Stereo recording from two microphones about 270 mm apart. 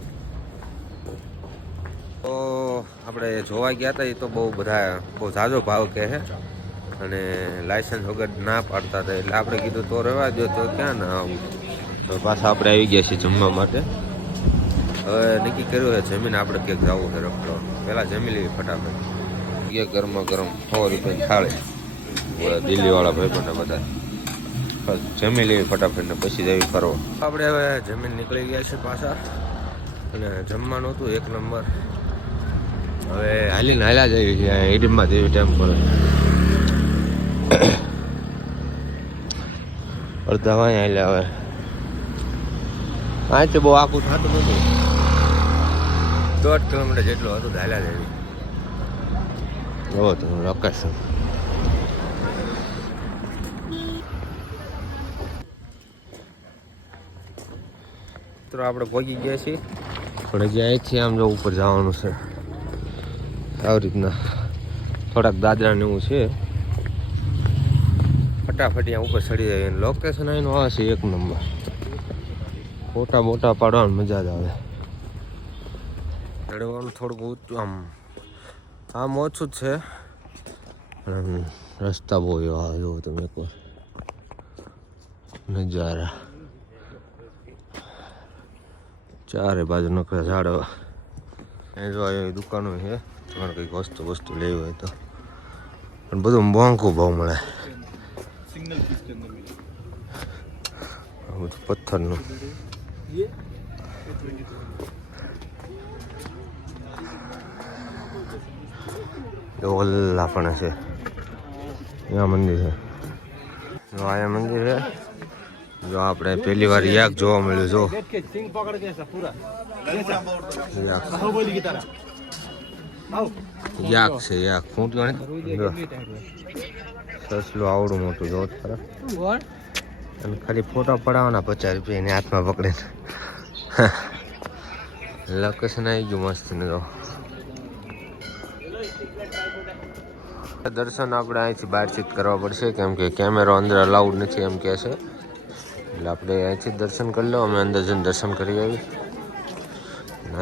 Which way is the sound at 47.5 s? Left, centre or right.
Centre.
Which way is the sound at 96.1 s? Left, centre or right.
Centre.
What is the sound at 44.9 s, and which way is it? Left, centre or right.
Vehicle, centre.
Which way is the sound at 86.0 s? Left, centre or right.
Centre.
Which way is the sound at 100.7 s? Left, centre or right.
Centre.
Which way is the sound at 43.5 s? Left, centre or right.
Centre.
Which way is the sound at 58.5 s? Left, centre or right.
Centre.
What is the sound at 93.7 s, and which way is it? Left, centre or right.
Speech, centre.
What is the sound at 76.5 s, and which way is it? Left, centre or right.
Speech, centre.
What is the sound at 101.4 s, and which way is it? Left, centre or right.
A man's voice, centre.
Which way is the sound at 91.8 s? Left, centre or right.
Centre.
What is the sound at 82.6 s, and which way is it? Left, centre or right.
Speech, right.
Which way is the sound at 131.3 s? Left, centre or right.
Centre.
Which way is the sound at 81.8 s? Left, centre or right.
Centre.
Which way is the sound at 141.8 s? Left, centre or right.
Centre.